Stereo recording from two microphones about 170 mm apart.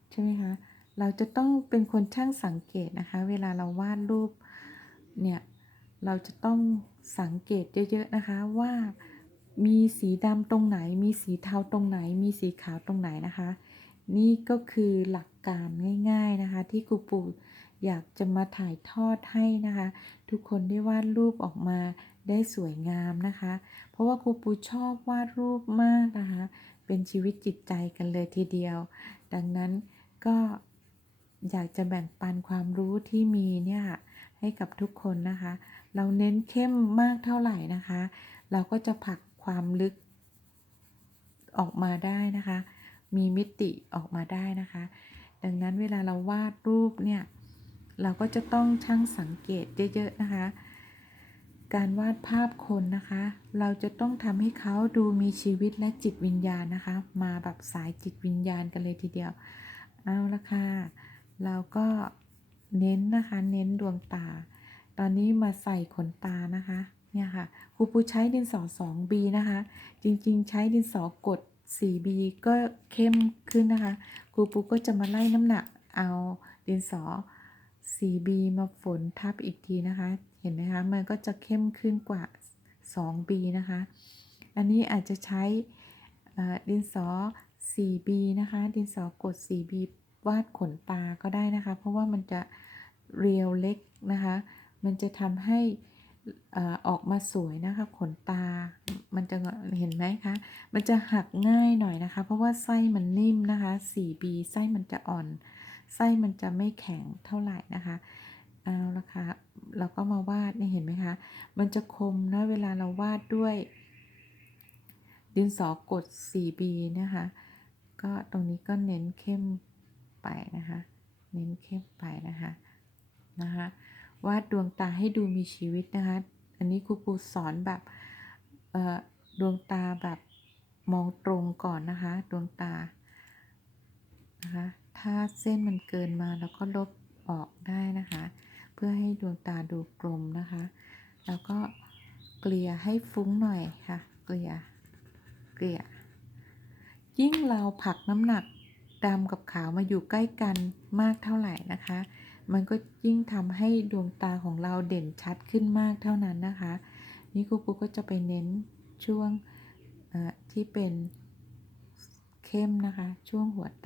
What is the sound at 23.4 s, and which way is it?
A woman's voice, 15° left (ahead or behind).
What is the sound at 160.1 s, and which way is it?
Speech, 20° left (ahead or behind).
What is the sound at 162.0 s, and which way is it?
Speech, 15° left (ahead or behind).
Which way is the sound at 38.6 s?
25° left (ahead or behind).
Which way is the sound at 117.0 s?
20° left (ahead or behind).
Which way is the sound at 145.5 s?
15° left (ahead or behind).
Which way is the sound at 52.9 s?
15° left (ahead or behind).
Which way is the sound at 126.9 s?
30° left (ahead or behind).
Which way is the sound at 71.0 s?
30° left (ahead or behind).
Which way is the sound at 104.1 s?
30° left (ahead or behind).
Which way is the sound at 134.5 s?
15° left (ahead or behind).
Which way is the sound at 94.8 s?
30° left (ahead or behind).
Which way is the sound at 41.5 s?
20° left (ahead or behind).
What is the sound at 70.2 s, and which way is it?
Speech, 15° left (ahead or behind).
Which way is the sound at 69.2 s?
15° left (ahead or behind).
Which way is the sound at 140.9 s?
15° left (ahead or behind).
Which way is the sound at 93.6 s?
20° left (ahead or behind).